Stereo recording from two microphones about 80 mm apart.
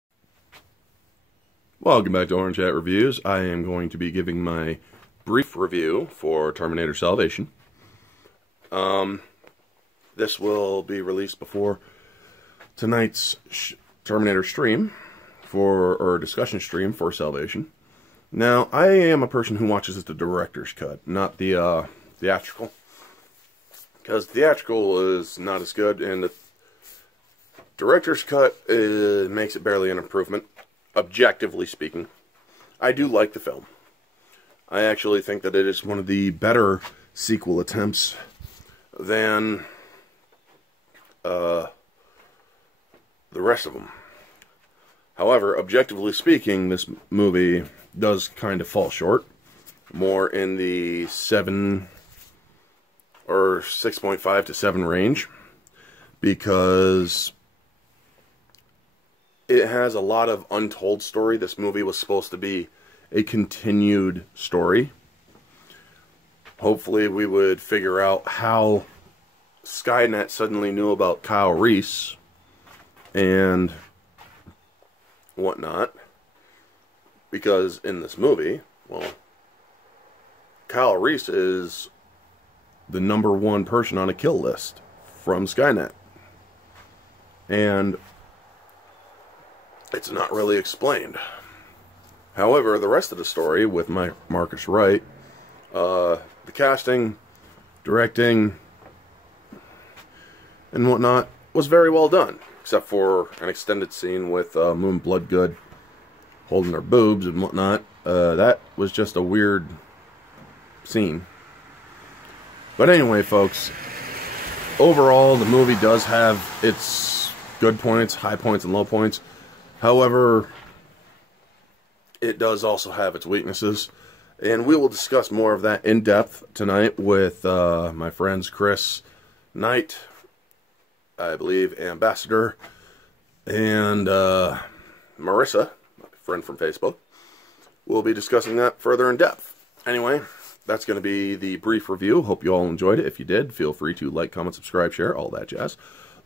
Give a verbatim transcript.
Welcome back to Orange Hat Reviews. I am going to be giving my brief review for Terminator Salvation. Um, this will be released before tonight's sh Terminator stream, for or discussion stream for Salvation. Now, I am a person who watches the director's cut, not the uh, theatrical, because theatrical is not as good, and the director's cut is, makes it barely an improvement. Objectively speaking, I do like the film. I actually think that it is one of the better sequel attempts than uh, the rest of them. However, objectively speaking, this movie does kind of fall short. More in the seven or six point five to seven range, because it has a lot of untold story. This movie was supposed to be a continued story. Hopefully we would figure out how Skynet suddenly knew about Kyle Reese and whatnot. Because in this movie, well, Kyle Reese is the number one person on a kill list from Skynet. And it's not really explained. However, the rest of the story with my Marcus Wright, uh, the casting, directing, and whatnot was very well done, except for an extended scene with uh, Moon Bloodgood holding her boobs and whatnot. Uh, that was just a weird scene. But anyway, folks, overall, the movie does have its good points, high points, and low points. However, it does also have its weaknesses, and we will discuss more of that in depth tonight with uh, my friends Chris Knight, I believe, Ambassador, and uh, Marissa, my friend from Facebook. We'll be discussing that further in depth. Anyway, that's going to be the brief review. Hope you all enjoyed it. If you did, feel free to like, comment, subscribe, share, all that jazz.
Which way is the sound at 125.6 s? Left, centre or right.
Left.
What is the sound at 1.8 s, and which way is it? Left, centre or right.
Speech, left.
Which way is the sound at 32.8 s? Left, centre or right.
Left.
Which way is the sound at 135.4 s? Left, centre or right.
Left.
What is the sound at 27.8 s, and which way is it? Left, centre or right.
Speech, left.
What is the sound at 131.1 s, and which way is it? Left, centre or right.
Speech, left.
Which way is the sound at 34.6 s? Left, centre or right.
Left.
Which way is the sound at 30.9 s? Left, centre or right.
Left.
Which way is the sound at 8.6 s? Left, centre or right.
Centre.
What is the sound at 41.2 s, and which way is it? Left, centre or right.
Speech, left.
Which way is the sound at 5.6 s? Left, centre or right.
Centre.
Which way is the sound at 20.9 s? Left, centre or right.
Left.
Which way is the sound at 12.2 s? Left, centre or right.
Left.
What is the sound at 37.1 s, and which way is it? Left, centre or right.
Speech, left.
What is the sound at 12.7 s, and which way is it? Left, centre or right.
Speech, left.